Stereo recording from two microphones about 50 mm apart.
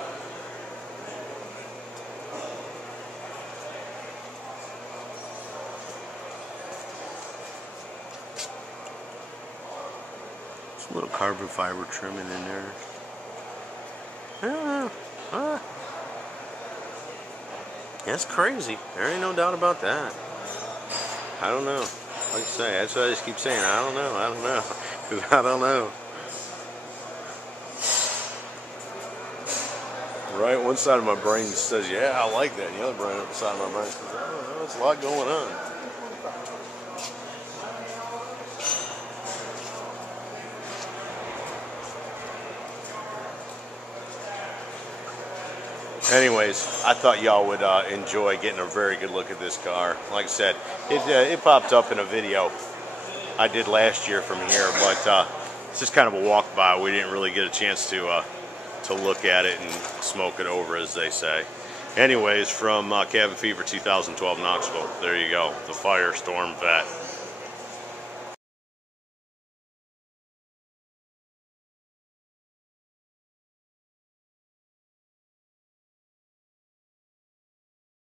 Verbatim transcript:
A little carbon fiber trimming in there. Ah, ah. That's crazy. There ain't no doubt about that. I don't know. Like I say, that's what I just keep saying. I don't know. I don't know. Because I don't know. Right? One side of my brain says, yeah, I like that. And the other brain, the side of my brain says, I don't know. There's a lot going on. Anyways, I thought y'all would uh, enjoy getting a very good look at this car. Like I said, it, uh, it popped up in a video I did last year from here, but uh, it's just kind of a walk by. We didn't really get a chance to uh, to look at it and smoke it over, as they say. Anyways, from uh, Cabin Fever two thousand twelve Knoxville, there you go, the Firestorm Vet.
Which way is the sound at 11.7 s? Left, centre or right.
Centre.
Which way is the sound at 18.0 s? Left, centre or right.
Centre.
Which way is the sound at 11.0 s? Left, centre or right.
Centre.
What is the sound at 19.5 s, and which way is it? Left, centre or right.
Speech, centre.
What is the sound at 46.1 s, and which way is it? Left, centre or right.
Speech, centre.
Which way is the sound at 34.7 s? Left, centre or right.
Centre.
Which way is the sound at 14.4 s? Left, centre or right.
Centre.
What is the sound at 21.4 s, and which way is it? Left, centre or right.
Speech, right.